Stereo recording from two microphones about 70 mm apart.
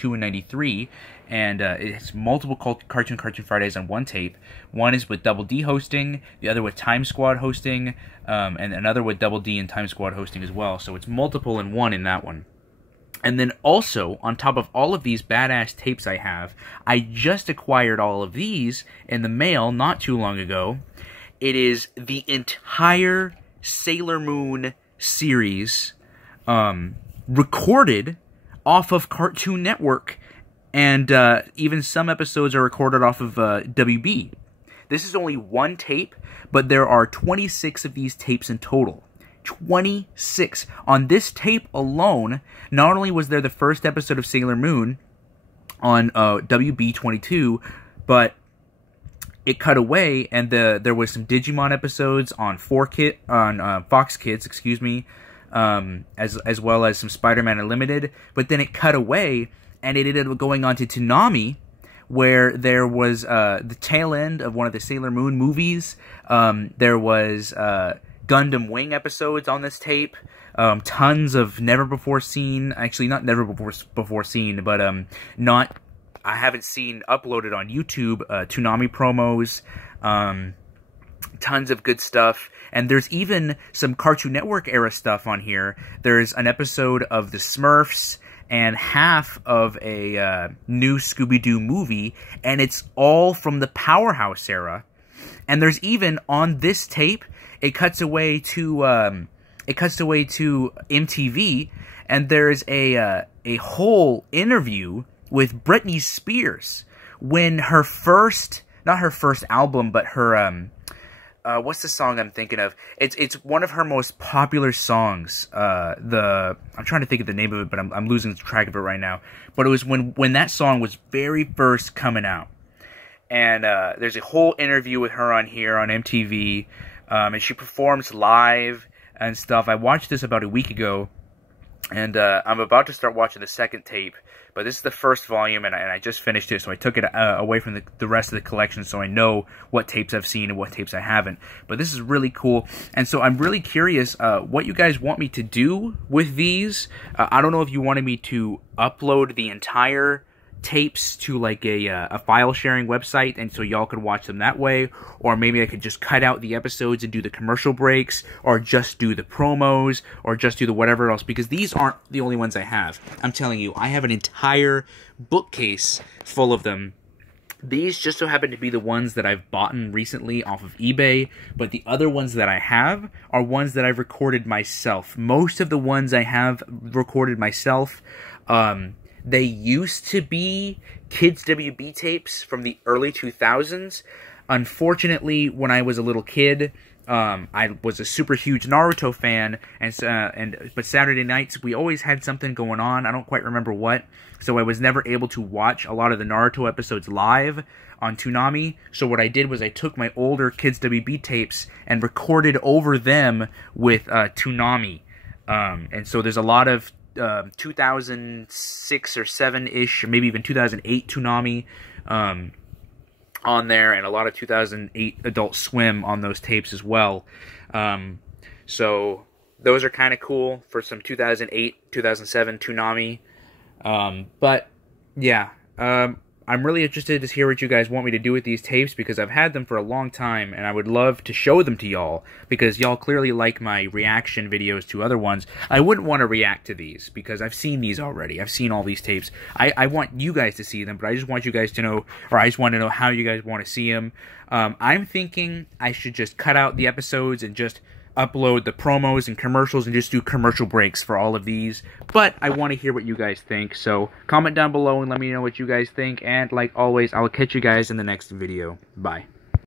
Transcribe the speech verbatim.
two and ninety-three, and uh, it's multiple Cartoon Cartoon Fridays on one tape. One is with Double D hosting, the other with Time Squad hosting, um, and another with Double D and Time Squad hosting as well. So it's multiple in one in that one. And then also, on top of all of these badass tapes I have, I just acquired all of these in the mail not too long ago. It is the entire Sailor Moon series, um, recorded off of Cartoon Network, and uh, even some episodes are recorded off of uh, W B. This is only one tape, but there are twenty-six of these tapes in total. twenty-six. On this tape alone, not only was there the first episode of Sailor Moon on uh, W B twenty-two, but it cut away, and the there was some Digimon episodes on four Kid, on uh, Fox Kids, excuse me, um, as as well as some Spider-Man Unlimited. But then it cut away, and it ended up going on to Toonami, where there was uh, the tail end of one of the Sailor Moon movies. Um, there was uh, Gundam Wing episodes on this tape. Um, tons of never before seen, actually not never before before seen, but um, not. I haven't seen uploaded on YouTube, uh, Toonami promos, um, tons of good stuff, and there's even some Cartoon Network era stuff on here. There's an episode of the Smurfs and half of a uh, new Scooby-Doo movie, and it's all from the Powerhouse era. And there's even, on this tape, it cuts away to, um, it cuts away to M T V, and there's a, uh, a whole interview with Britney Spears when her first, not her first album, but her, um, uh, what's the song I'm thinking of? It's it's one of her most popular songs. Uh, the I'm trying to think of the name of it, but I'm I'm losing track of it right now. But it was when when that song was very first coming out, and uh, there's a whole interview with her on here on M T V, um, and she performs live and stuff. I watched this about a week ago. And uh, I'm about to start watching the second tape, but this is the first volume, and I, and I just finished it, so I took it uh, away from the, the rest of the collection so I know what tapes I've seen and what tapes I haven't. But this is really cool, and so I'm really curious uh, what you guys want me to do with these. Uh, I don't know if you wanted me to upload the entire tapes to like a, uh, a file sharing website, and so y'all could watch them that way, or maybe I could just cut out the episodes and do the commercial breaks, or just do the promos, or just do the whatever else, because these aren't the only ones I have. I'm telling you, I have an entire bookcase full of them. These just so happen to be the ones that I've bought recently off of eBay, but the other ones that I have are ones that I've recorded myself. Most of the ones I have recorded myself, um... they used to be Kids W B tapes from the early two thousands. Unfortunately, when I was a little kid, um, I was a super huge Naruto fan, and uh, and but Saturday nights we always had something going on. I don't quite remember what, so I was never able to watch a lot of the Naruto episodes live on Toonami. So what I did was I took my older Kids W B tapes and recorded over them with uh, Toonami, um, and so there's a lot of Uh, two thousand six or seven-ish, or maybe even two thousand eight Toonami um, on there, and a lot of two thousand eight Adult Swim on those tapes as well. Um, so those are kind of cool for some two thousand eight, two thousand seven Toonami. Um, but yeah, um, I'm really interested to hear what you guys want me to do with these tapes, because I've had them for a long time, and I would love to show them to y'all, because y'all clearly like my reaction videos to other ones. I wouldn't want to react to these, because I've seen these already. I've seen all these tapes. I, I want you guys to see them, but I just want you guys to know, or I just want to know how you guys want to see them. Um, I'm thinking I should just cut out the episodes and just upload the promos and commercials and just do commercial breaks for all of these, but I want to hear what you guys think, so comment down below and let me know what you guys think, and like always, I'll catch you guys in the next video. Bye.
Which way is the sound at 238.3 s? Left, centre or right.
Left.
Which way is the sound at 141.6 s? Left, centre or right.
Left.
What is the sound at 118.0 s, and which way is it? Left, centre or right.
Speech, left.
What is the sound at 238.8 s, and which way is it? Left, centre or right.
Speech, left.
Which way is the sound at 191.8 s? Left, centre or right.
Left.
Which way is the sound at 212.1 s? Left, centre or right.
Left.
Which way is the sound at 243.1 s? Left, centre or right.
Left.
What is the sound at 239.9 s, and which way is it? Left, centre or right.
Speech, left.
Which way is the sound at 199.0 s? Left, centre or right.
Left.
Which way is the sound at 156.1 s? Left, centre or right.
Left.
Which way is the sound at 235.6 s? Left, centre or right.
Left.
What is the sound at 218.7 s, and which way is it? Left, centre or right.
Speech, left.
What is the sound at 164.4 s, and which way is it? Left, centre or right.
Speech, left.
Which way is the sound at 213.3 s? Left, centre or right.
Left.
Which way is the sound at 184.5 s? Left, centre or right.
Left.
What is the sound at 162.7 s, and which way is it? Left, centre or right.
Speech, left.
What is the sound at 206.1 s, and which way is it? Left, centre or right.
Speech, left.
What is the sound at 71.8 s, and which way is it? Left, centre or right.
Speech, left.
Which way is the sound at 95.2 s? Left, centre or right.
Left.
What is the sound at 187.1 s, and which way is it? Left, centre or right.
Speech, left.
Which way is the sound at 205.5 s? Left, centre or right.
Left.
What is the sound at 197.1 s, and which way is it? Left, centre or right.
Speech, left.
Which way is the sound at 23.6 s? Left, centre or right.
Left.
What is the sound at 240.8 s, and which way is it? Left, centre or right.
Speech, left.